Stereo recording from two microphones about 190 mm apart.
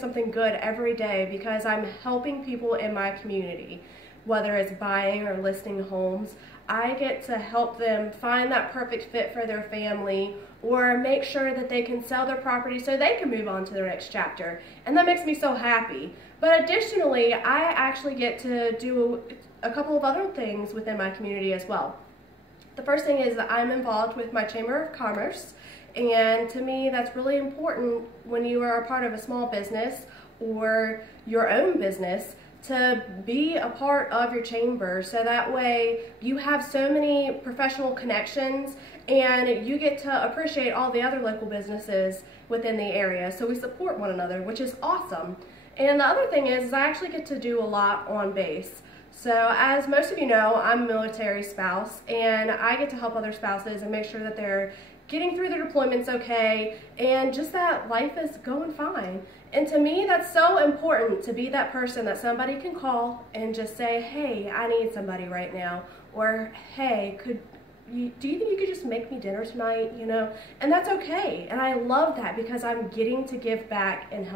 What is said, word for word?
something good every day because I'm helping people in my community, whether it's buying or listing homes. I get to help them find that perfect fit for their family or make sure that they can sell their property so they can move on to their next chapter. And that makes me so happy. But additionally, I actually get to do a couple of other things within my community as well. The first thing is that I'm involved with my Chamber of Commerce. And to me, that's really important when you are a part of a small business or your own business to be a part of your chamber, so that way you have so many professional connections and you get to appreciate all the other local businesses within the area. So we support one another, which is awesome. And the other thing is, is I actually get to do a lot on base. So as most of you know, I'm a military spouse and I get to help other spouses and make sure that they're getting through their deployments okay, and just that life is going fine. And to me, that's so important, to be that person that somebody can call and just say, hey, I need somebody right now, or hey, could you, do you think you could just make me dinner tonight, you know? And that's okay, and I love that because I'm getting to give back and help.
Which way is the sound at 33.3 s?
20° left (ahead or behind).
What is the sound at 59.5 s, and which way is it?
A woman's voice, 20° left (ahead or behind).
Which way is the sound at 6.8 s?
20° left (ahead or behind).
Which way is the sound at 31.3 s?
20° left (ahead or behind).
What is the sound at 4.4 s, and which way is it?
A woman's voice, 20° left (ahead or behind).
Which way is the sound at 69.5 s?
20° left (ahead or behind).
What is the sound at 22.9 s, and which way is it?
A woman's voice, 20° left (ahead or behind).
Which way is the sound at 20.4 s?
20° left (ahead or behind).